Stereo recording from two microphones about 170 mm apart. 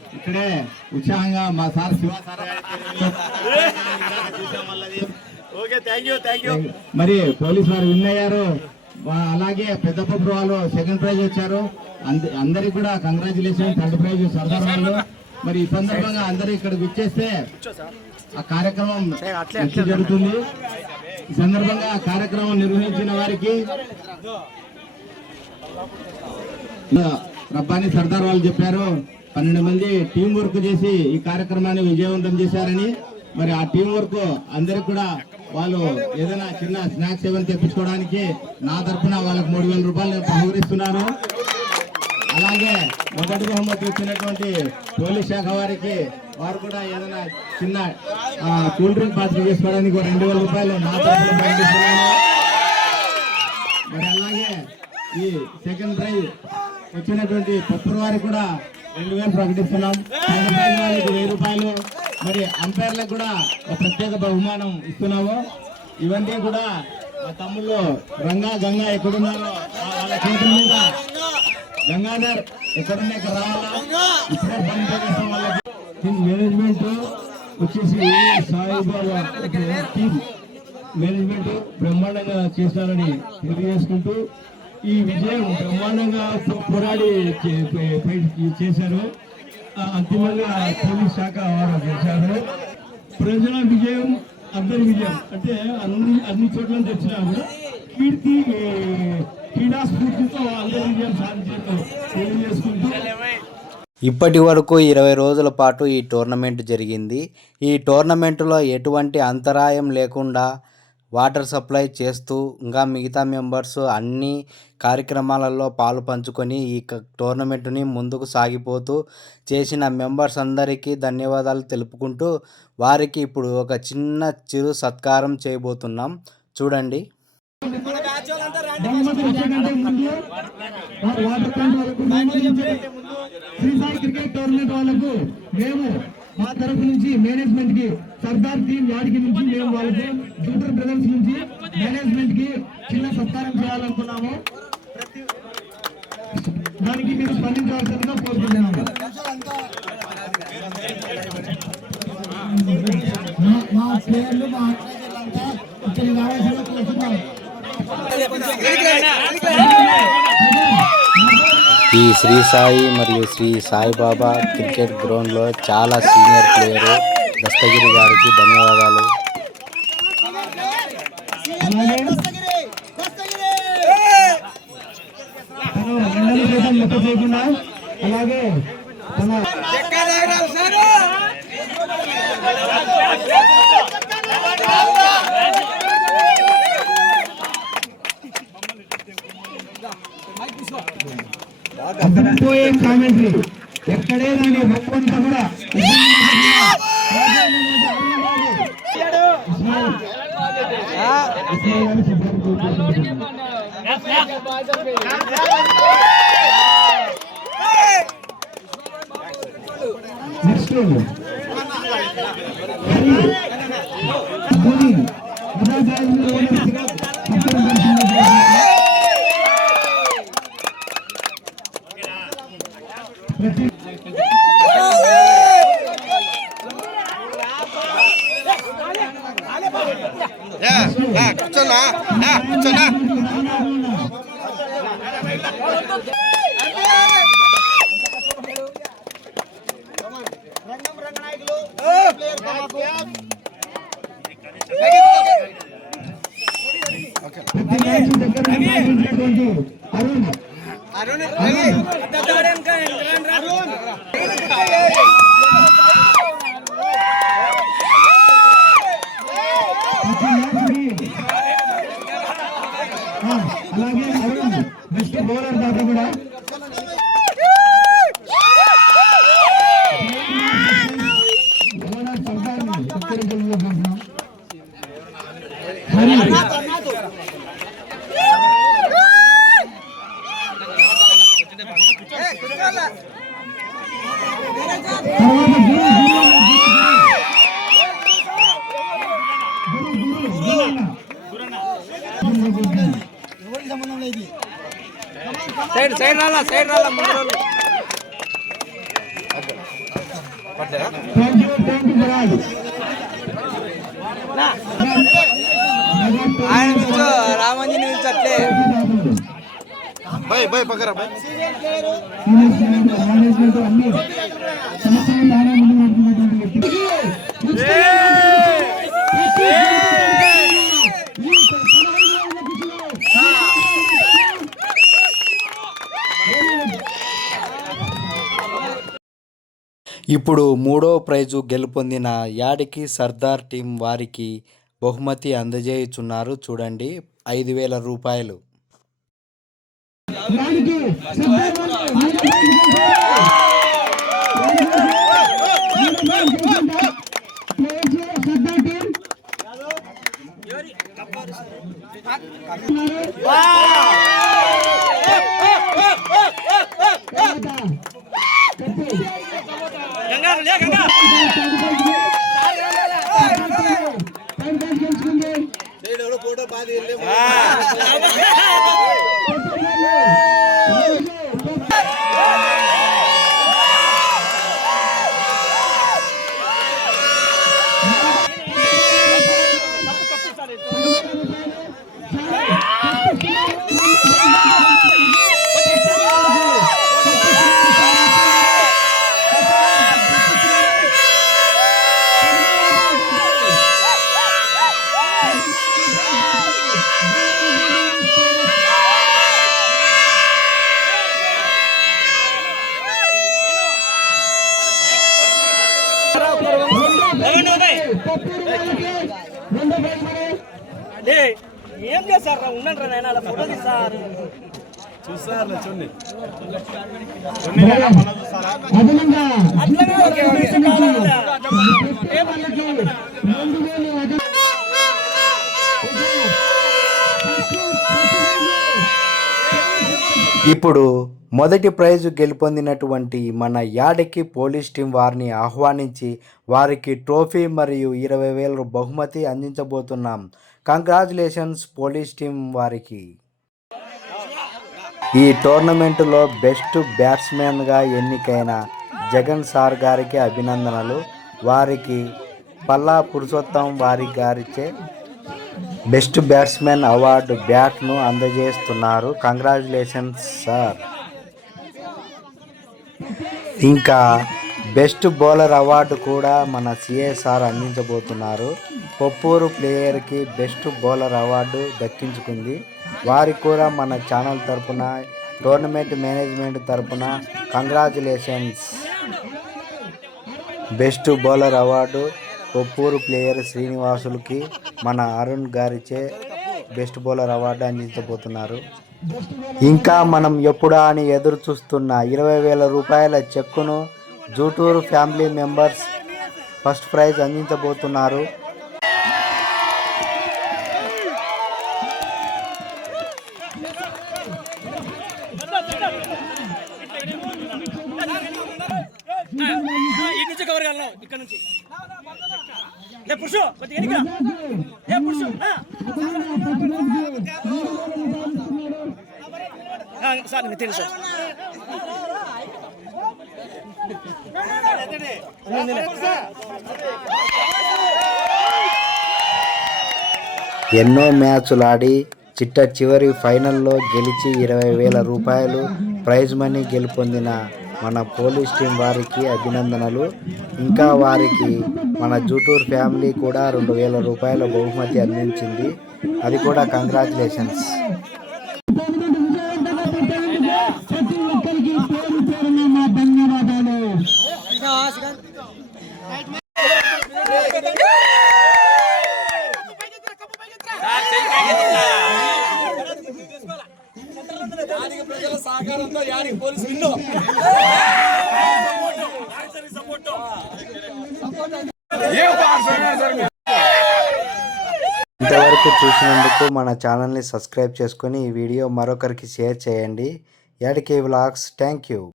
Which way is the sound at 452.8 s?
5° left (ahead or behind).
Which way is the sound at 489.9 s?
20° left (ahead or behind).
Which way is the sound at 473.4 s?
5° right (ahead or behind).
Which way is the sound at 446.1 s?
15° left (ahead or behind).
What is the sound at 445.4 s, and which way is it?
Speech, centre (ahead or behind).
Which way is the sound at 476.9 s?
25° left (ahead or behind).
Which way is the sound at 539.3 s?
Centre (ahead or behind).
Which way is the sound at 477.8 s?
5° left (ahead or behind).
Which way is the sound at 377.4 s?
30° left (ahead or behind).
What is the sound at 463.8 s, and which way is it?
A man's voice, 10° left (ahead or behind).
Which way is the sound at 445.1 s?
10° left (ahead or behind).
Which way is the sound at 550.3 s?
15° left (ahead or behind).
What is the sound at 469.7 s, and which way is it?
Speech, 5° left (ahead or behind).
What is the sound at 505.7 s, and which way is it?
Run, 20° left (ahead or behind).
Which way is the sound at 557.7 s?
65° right (ahead or behind).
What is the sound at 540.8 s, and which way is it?
A man's voice, 15° left (ahead or behind).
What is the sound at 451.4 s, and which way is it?
Speech, 20° left (ahead or behind).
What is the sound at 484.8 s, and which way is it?
Speech, 5° left (ahead or behind).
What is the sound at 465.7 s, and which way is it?
Speech, 5° left (ahead or behind).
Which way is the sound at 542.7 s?
Centre (ahead or behind).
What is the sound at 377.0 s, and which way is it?
Crowd, 25° left (ahead or behind).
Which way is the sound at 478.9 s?
35° left (ahead or behind).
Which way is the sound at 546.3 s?
15° left (ahead or behind).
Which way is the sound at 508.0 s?
40° right (ahead or behind).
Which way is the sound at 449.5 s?
Centre (ahead or behind).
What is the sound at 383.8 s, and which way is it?
Music, 40° left (ahead or behind).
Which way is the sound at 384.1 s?
40° left (ahead or behind).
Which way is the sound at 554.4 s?
35° right (ahead or behind).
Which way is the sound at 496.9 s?
15° left (ahead or behind).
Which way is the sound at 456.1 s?
15° left (ahead or behind).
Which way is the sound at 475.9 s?
60° left (ahead or behind).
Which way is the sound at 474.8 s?
5° left (ahead or behind).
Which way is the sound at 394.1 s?
10° left (ahead or behind).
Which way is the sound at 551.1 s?
15° right (ahead or behind).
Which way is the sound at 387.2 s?
35° left (ahead or behind).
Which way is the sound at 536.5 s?
Centre (ahead or behind).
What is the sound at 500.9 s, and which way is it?
Run, 40° left (ahead or behind).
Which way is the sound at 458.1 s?
40° left (ahead or behind).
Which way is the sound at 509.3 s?
90° right.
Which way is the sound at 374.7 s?
25° left (ahead or behind).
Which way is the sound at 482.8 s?
Centre (ahead or behind).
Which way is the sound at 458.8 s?
10° left (ahead or behind).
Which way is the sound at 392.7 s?
15° left (ahead or behind).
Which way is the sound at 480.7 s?
Centre (ahead or behind).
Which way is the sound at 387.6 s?
30° left (ahead or behind).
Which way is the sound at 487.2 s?
20° left (ahead or behind).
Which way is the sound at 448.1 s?
15° left (ahead or behind).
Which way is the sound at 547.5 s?
Centre (ahead or behind).